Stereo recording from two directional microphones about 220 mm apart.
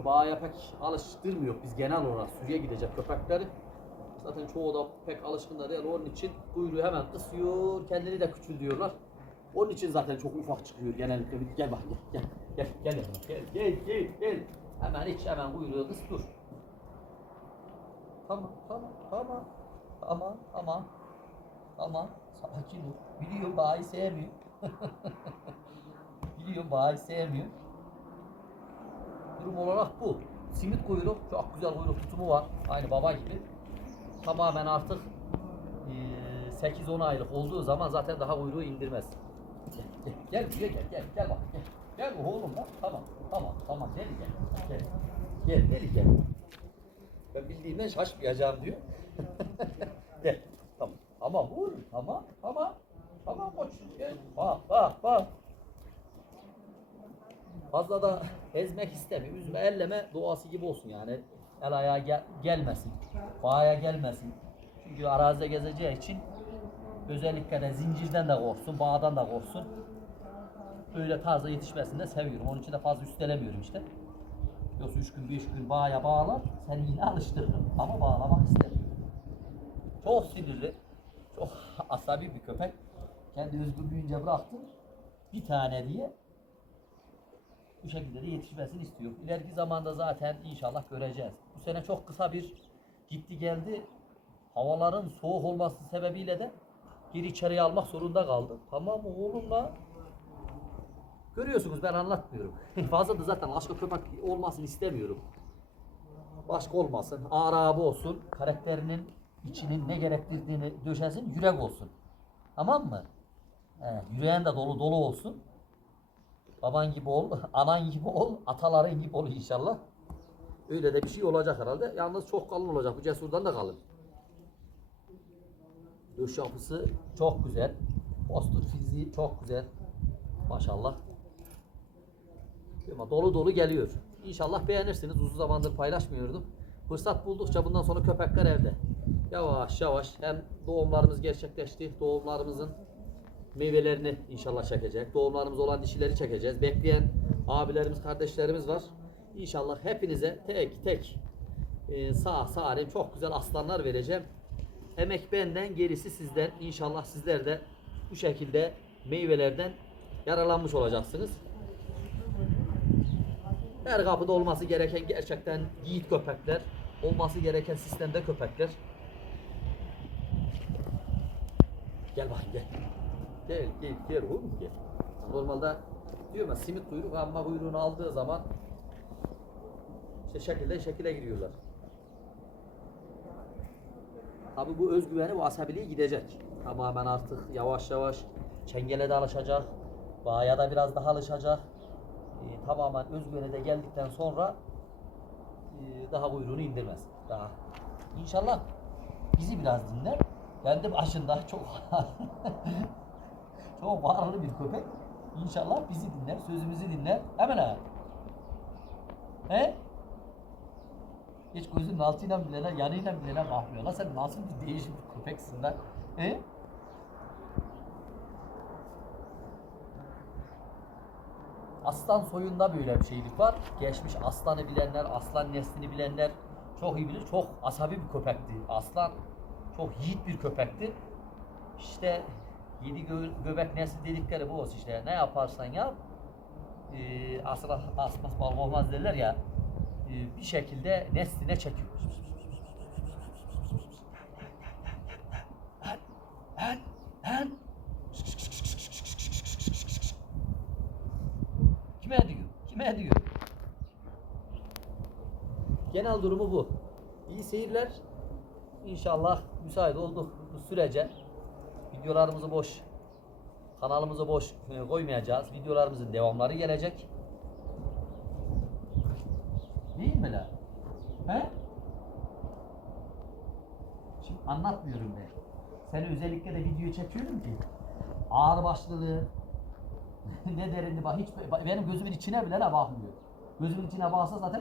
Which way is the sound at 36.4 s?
20° right (ahead or behind).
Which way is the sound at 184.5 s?
20° right (ahead or behind).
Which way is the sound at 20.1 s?
20° right (ahead or behind).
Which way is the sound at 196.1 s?
20° right (ahead or behind).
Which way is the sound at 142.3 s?
20° right (ahead or behind).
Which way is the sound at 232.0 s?
20° right (ahead or behind).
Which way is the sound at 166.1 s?
15° right (ahead or behind).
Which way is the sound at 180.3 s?
25° right (ahead or behind).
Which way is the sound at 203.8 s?
20° right (ahead or behind).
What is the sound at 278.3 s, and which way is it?
A man's voice, 25° right (ahead or behind).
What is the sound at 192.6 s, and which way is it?
A man's voice, 20° right (ahead or behind).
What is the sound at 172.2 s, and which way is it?
A man's voice, 15° right (ahead or behind).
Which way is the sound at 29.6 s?
20° right (ahead or behind).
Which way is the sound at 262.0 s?
20° right (ahead or behind).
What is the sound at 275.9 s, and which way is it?
Speech, 15° right (ahead or behind).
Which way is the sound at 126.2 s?
20° right (ahead or behind).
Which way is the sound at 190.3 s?
20° right (ahead or behind).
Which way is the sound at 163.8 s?
15° right (ahead or behind).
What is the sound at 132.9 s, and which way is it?
Speech, 20° right (ahead or behind).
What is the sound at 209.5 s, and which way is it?
A woman's voice, 15° right (ahead or behind).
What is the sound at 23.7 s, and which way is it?
A woman's voice, 20° right (ahead or behind).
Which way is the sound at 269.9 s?
20° right (ahead or behind).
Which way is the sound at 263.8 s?
20° right (ahead or behind).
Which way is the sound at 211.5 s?
20° right (ahead or behind).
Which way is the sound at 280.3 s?
20° right (ahead or behind).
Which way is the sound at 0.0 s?
20° right (ahead or behind).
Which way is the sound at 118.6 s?
20° right (ahead or behind).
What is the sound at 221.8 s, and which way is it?
A man's voice, 15° right (ahead or behind).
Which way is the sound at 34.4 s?
20° right (ahead or behind).